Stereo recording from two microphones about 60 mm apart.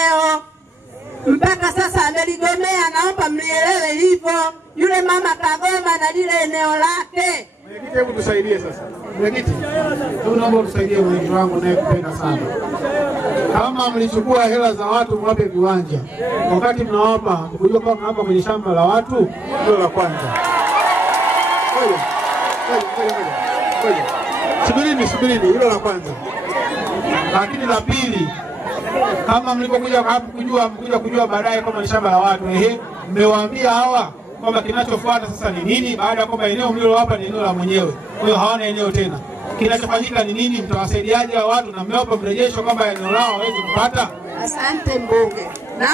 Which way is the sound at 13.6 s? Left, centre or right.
Centre.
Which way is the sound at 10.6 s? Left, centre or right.
Centre.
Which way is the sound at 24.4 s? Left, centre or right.
Right.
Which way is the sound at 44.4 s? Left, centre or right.
Right.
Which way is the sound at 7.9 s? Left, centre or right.
Right.